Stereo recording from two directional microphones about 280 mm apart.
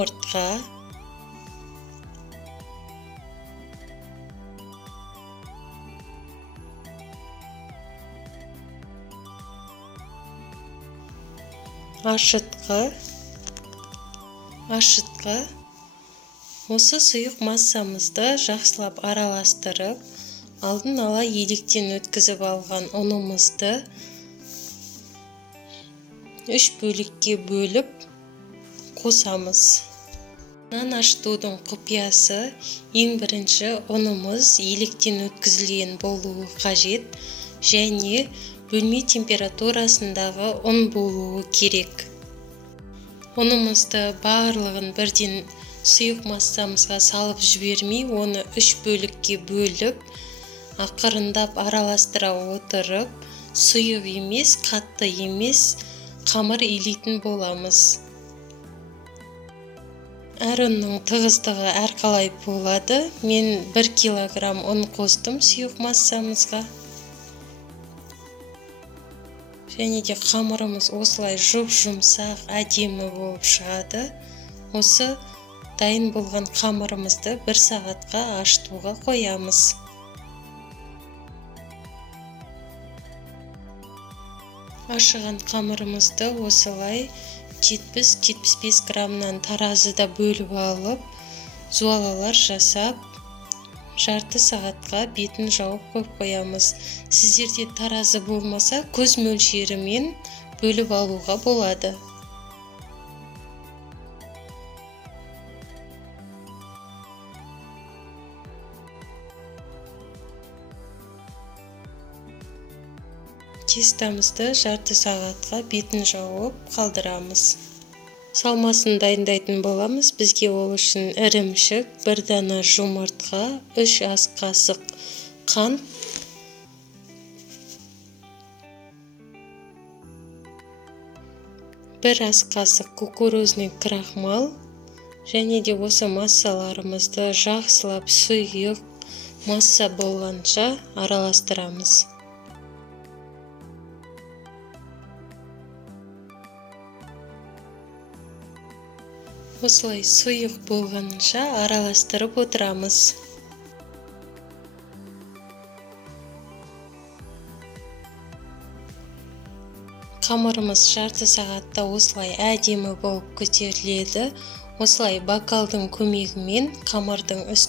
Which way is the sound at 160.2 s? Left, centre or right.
Centre.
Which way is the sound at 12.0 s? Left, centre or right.
Centre.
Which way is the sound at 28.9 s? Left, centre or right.
Left.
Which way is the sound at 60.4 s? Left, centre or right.
Centre.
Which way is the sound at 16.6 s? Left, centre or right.
Left.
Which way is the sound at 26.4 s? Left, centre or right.
Centre.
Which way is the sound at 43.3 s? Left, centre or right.
Left.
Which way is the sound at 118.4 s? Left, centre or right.
Centre.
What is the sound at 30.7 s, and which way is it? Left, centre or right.
A woman's voice, left.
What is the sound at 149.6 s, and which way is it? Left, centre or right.
Speech, left.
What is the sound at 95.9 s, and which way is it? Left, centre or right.
A woman's voice, left.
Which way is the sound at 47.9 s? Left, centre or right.
Left.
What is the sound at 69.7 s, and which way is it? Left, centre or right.
A woman's voice, left.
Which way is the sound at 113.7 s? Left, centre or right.
Left.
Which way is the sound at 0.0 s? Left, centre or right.
Left.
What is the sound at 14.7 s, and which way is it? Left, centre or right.
A woman's voice, left.